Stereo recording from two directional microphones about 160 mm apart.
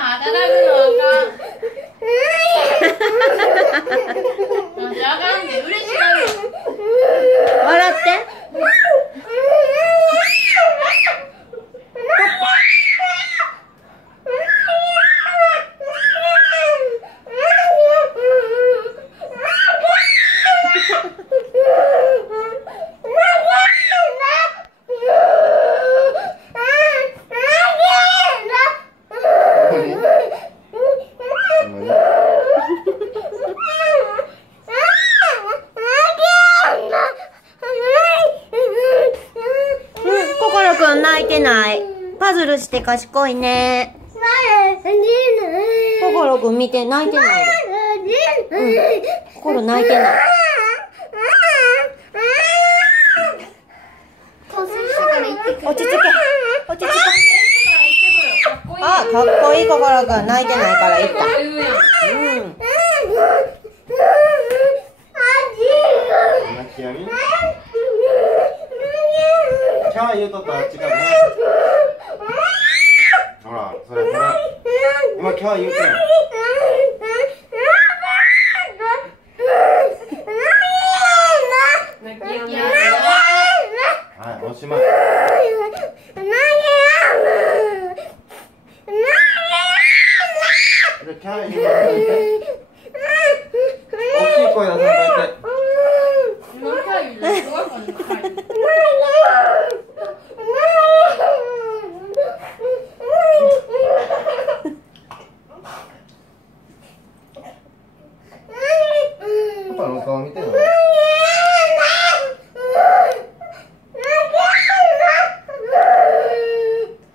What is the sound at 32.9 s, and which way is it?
Laughter, 5° right (ahead or behind).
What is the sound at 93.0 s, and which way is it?
Baby cry, centre (ahead or behind).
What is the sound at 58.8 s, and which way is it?
A child's voice, 15° right (ahead or behind).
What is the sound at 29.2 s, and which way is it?
Crying, centre (ahead or behind).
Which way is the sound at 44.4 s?
70° left (ahead or behind).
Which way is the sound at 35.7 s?
15° right (ahead or behind).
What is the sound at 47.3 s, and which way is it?
A child's voice, 70° left (ahead or behind).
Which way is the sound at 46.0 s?
10° left (ahead or behind).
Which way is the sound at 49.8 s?
75° left (ahead or behind).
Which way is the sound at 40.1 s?
10° right (ahead or behind).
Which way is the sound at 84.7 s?
10° right (ahead or behind).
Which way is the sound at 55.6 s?
10° right (ahead or behind).